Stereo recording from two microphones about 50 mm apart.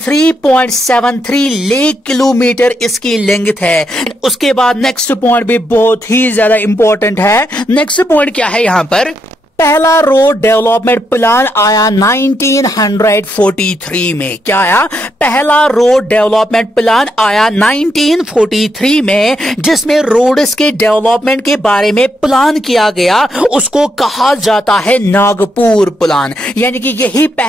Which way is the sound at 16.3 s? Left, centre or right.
Centre.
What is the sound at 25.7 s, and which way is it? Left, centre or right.
Speech, centre.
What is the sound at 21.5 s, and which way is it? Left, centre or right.
Speech, centre.